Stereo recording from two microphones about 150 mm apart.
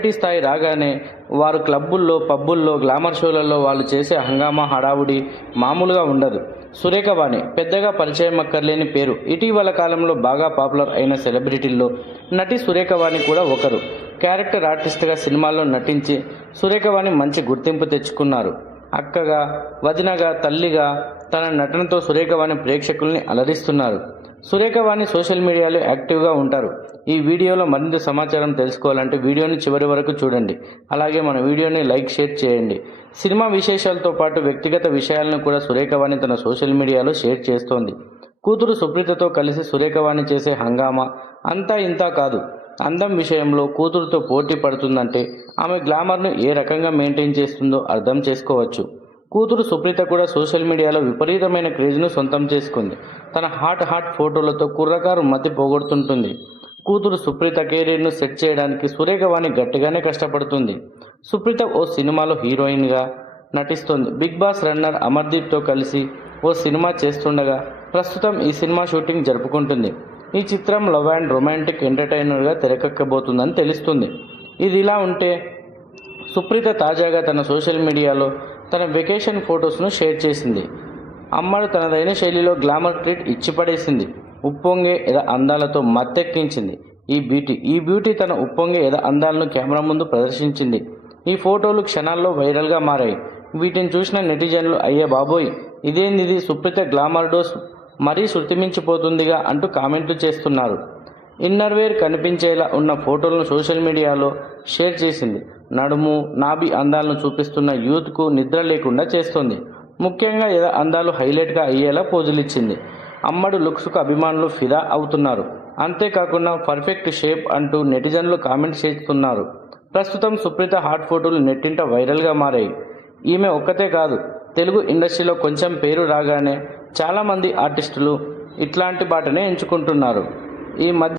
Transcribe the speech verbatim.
స్థాయి రాగానే వారు క్లబ్బుల్లో, పబ్బుల్లో, గ్లామర్ షోలలో వాళ్ళు చేసే హంగామా, హడావుడి మామూలుగా ఉండదు. సురేఖవాణి పెద్దగా పరిచయం అక్కర్లేని పేరు. ఇటీవల కాలంలో బాగా పాపులర్ అయిన సెలబ్రిటీల్లో నటి సురేఖవాణి కూడా ఒకరు. క్యారెక్టర్ ఆర్టిస్ట్గా సినిమాల్లో నటించి సురేఖవాణి మంచి గుర్తింపు తెచ్చుకున్నారు. అక్కగా, వదినగా, తల్లిగా తన నటనతో సురేఖవాణి ప్రేక్షకుల్ని అలరిస్తున్నారు. సురేఖవాణి సోషల్ మీడియాలో యాక్టివ్గా ఉంటారు. ఈ వీడియోలో మరింత సమాచారం తెలుసుకోవాలంటే వీడియోని చివరి వరకు చూడండి. అలాగే మన వీడియోని లైక్, షేర్ చేయండి. సినిమా విశేషాలతో పాటు వ్యక్తిగత విషయాలను కూడా సురేఖవాణి తన సోషల్ మీడియాలో షేర్ చేస్తోంది. కూతురు సుప్రీతతో కలిసి సురేఖవాణి చేసే హంగామా అంతా ఇంతా కాదు. అందం విషయంలో కూతురుతో పోటీ పడుతుందంటే ఆమె గ్లామర్ను ఏ రకంగా మెయింటైన్ చేస్తుందో అర్థం చేసుకోవచ్చు. కూతురు సుప్రీత కూడా సోషల్ మీడియాలో విపరీతమైన క్రేజ్ను సొంతం చేసుకుంది. తన హాట్ హాట్ ఫోటోలతో కుర్రకారు మతి పోగొడుతుంటుంది. కూతురు సుప్రీత కెరీర్ను సెట్ చేయడానికి సురేఖవాణి గట్టిగానే కష్టపడుతుంది. సుప్రీత ఓ సినిమాలో హీరోయిన్గా నటిస్తోంది. బిగ్ బాస్ రన్నర్ అమర్దీప్తో కలిసి ఓ సినిమా చేస్తుండగా ప్రస్తుతం ఈ సినిమా షూటింగ్ జరుపుకుంటుంది. ఈ చిత్రం లవ్ అండ్ రొమాంటిక్ ఎంటర్టైనర్గా తెరకెక్కబోతుందని తెలుస్తుంది. ఇది ఇలా ఉంటే సుప్రీత తాజాగా తన సోషల్ మీడియాలో తన వెకేషన్ ఫొటోస్ను షేర్ చేసింది. అమ్మడు తనదైన శైలిలో గ్లామర్ ట్రీట్ ఇచ్చి పడేసింది. ఉప్పొంగే ఎద అందాలతో మత్తెక్కించింది. ఈ బ్యూటీ ఈ బ్యూటీ తన ఉప్పొంగే ఎద అందాలను కెమెరా ముందు ప్రదర్శించింది. ఈ ఫోటోలు క్షణాల్లో వైరల్గా మారాయి. వీటిని చూసిన నెటిజన్లు అయ్యే బాబోయ్ ఇదేందిది, సుప్రీత గ్లామర్ డోస్ మరీ శృతిమించిపోతుందిగా అంటూ కామెంట్లు చేస్తున్నారు. ఇన్నర్వేర్ కనిపించేలా ఉన్న ఫోటోలను సోషల్ మీడియాలో షేర్ చేసింది. నడుము, నాభి అందాలను చూపిస్తున్న యూత్కు నిద్ర లేకుండా చేస్తోంది. ముఖ్యంగా ఎద అందాలు హైలైట్గా అయ్యేలా పోజులిచ్చింది. అమ్మడు లుక్స్కు అభిమానులు ఫిదా అవుతున్నారు. అంతేకాకుండా పర్ఫెక్ట్ షేప్ అంటూ నెటిజన్లు కామెంట్ చేస్తున్నారు. ప్రస్తుతం సుప్రీత హాట్ ఫోటోలు నెట్టింట వైరల్గా మారాయి. ఈమె ఒక్కతే కాదు, తెలుగు ఇండస్ట్రీలో కొంచెం పేరు రాగానే చాలామంది ఆర్టిస్టులు ఇట్లాంటి బాటనే ఎంచుకుంటున్నారు. ఈ మధ్య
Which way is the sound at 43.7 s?
25° left (ahead or behind).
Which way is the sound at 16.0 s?
20° left (ahead or behind).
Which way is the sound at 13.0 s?
35° left (ahead or behind).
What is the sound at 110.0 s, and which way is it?
A man's voice, 25° left (ahead or behind).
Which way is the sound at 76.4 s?
30° left (ahead or behind).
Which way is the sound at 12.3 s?
10° left (ahead or behind).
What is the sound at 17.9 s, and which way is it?
A man's voice, 20° left (ahead or behind).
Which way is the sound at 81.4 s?
30° left (ahead or behind).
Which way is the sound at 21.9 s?
15° left (ahead or behind).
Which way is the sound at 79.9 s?
20° left (ahead or behind).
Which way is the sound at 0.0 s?
30° left (ahead or behind).